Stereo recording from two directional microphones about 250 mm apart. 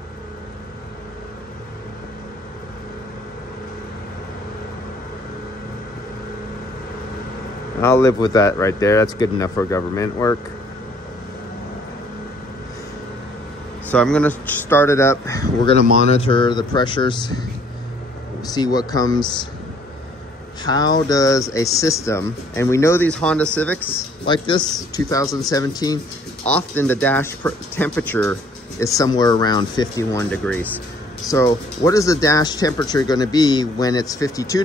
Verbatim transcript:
I'll live with that right there. That's good enough for government work. So I'm gonna start it up. We're gonna monitor the pressures, see what comes. How does a system, and we know these Honda Civics like this, two thousand seventeen, often the dash temperature is somewhere around fifty-one degrees. So what is the dash temperature gonna be when it's fifty-two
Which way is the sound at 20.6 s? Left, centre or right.
Centre.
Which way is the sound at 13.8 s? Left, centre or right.
Centre.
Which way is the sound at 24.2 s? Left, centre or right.
Centre.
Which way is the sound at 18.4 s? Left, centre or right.
Centre.